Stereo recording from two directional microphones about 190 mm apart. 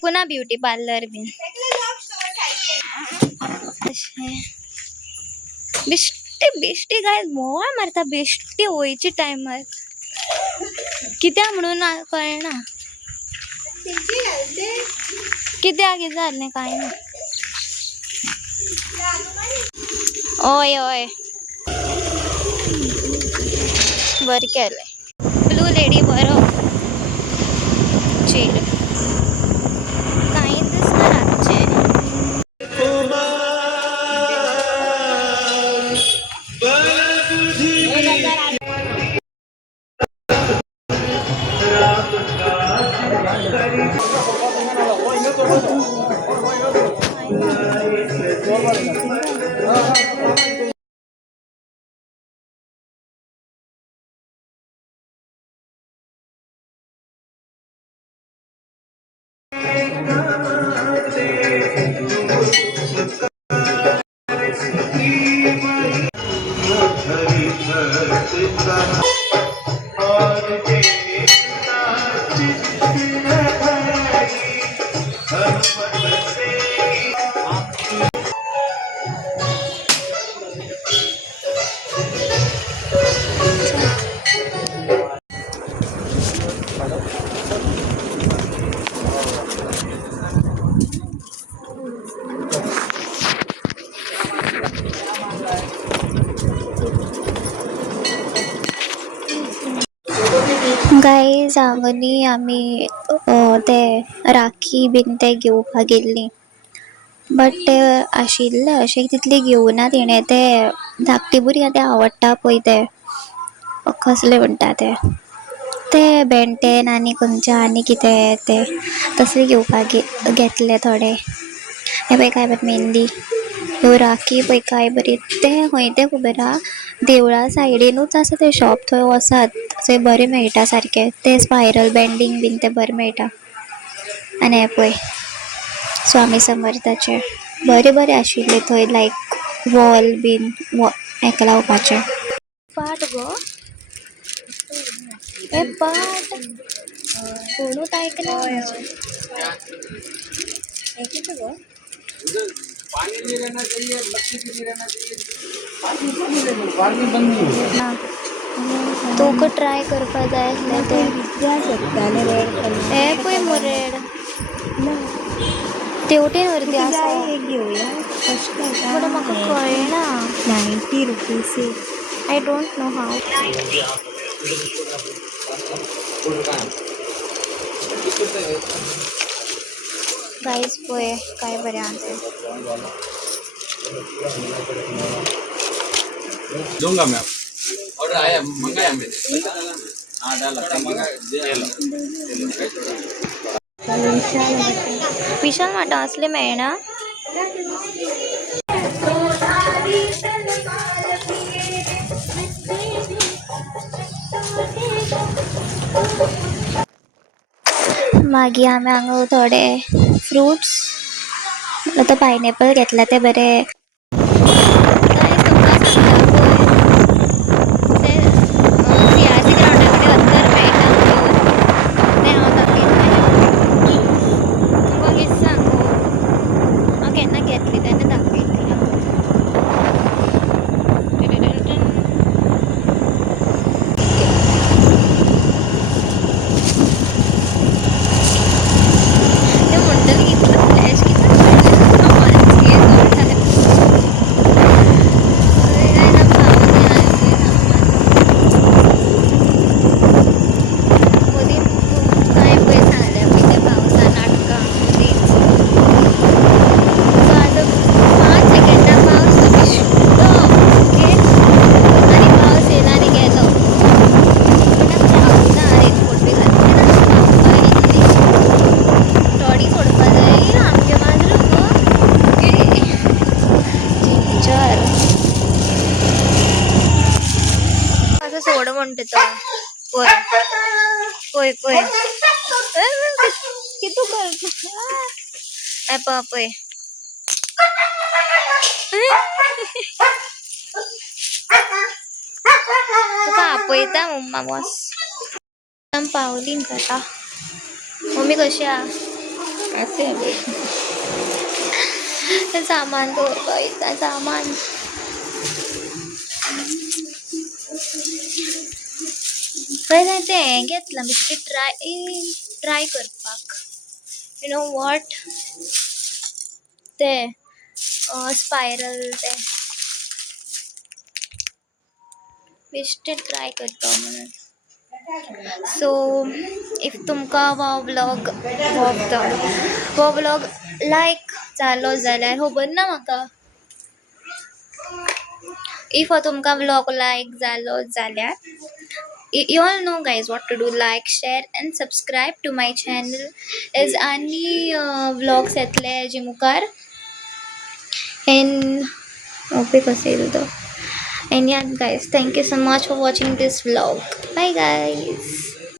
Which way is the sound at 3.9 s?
Centre (ahead or behind).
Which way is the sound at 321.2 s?
20° right (ahead or behind).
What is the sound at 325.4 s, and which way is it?
A woman's voice, 5° right (ahead or behind).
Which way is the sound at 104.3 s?
45° right (ahead or behind).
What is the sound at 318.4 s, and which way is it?
A woman's voice, 10° right (ahead or behind).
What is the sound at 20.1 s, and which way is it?
Speech, 10° right (ahead or behind).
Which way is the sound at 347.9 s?
Centre (ahead or behind).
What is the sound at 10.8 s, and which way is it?
A child's voice, 5° left (ahead or behind).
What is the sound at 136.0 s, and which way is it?
Speech, 45° right (ahead or behind).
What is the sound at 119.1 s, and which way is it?
Speech, 50° right (ahead or behind).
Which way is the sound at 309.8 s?
5° right (ahead or behind).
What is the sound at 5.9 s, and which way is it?
Speech, 5° right (ahead or behind).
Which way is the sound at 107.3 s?
45° right (ahead or behind).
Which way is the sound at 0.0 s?
5° right (ahead or behind).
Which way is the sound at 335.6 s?
Centre (ahead or behind).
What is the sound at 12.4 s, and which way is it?
Speech, 10° left (ahead or behind).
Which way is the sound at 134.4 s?
50° right (ahead or behind).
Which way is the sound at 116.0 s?
50° right (ahead or behind).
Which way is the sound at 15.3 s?
5° left (ahead or behind).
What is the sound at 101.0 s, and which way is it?
Speech, 45° right (ahead or behind).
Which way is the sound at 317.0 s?
5° right (ahead or behind).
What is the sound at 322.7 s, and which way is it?
Speech, 5° right (ahead or behind).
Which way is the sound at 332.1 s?
10° right (ahead or behind).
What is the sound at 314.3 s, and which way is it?
Speech, centre (ahead or behind).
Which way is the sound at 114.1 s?
45° right (ahead or behind).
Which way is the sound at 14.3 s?
40° left (ahead or behind).